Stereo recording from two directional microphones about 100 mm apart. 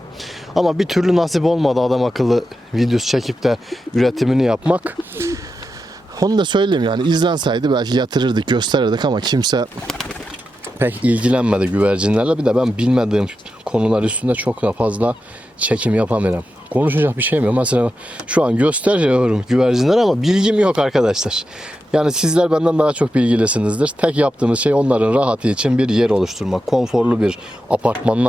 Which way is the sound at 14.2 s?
15° right (ahead or behind).